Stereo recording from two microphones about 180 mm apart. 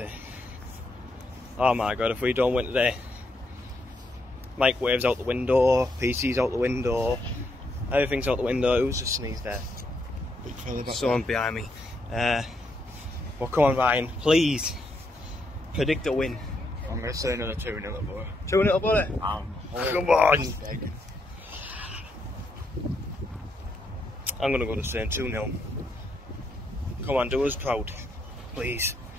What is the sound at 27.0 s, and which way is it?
Speech, 10° right (ahead or behind).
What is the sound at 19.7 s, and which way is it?
Speech, 5° right (ahead or behind).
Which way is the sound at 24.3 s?
5° right (ahead or behind).